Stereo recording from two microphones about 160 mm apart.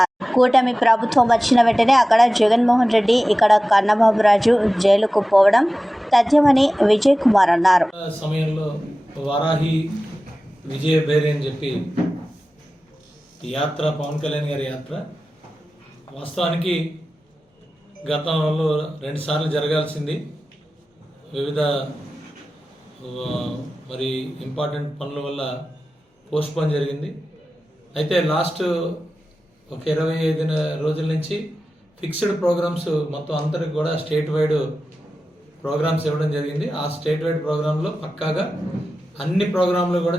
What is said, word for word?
కూటమి ప్రభుత్వం వచ్చిన వెంటనే అక్కడ జగన్మోహన్ రెడ్డి, ఇక్కడ కన్నబాబు రాజు జైలుకు పోవడం తథ్యమని విజయ్ కుమార్ అన్నారు. సమయంలో వారాహి విజయ బేరి అని చెప్పి యాత్ర, పవన్ కళ్యాణ్ గారి యాత్ర వాస్తవానికి గతంలో రెండు సార్లు జరగాల్సింది. వివిధ మరి ఇంపార్టెంట్ పనుల వల్ల పోస్ట్పోన్ జరిగింది. అయితే లాస్ట్ ఒక ఇరవై ఐదు రోజుల నుంచి ఫిక్స్డ్ ప్రోగ్రామ్స్ మొత్తం అందరికి కూడా స్టేట్ వైడ్ ప్రోగ్రామ్స్ ఇవ్వడం జరిగింది. ఆ స్టేట్ వైడ్ ప్రోగ్రాంలో పక్కాగా అన్ని ప్రోగ్రాంలు కూడా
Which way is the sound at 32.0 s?
Centre (ahead or behind).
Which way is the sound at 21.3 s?
Centre (ahead or behind).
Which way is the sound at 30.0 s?
Centre (ahead or behind).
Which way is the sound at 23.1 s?
Centre (ahead or behind).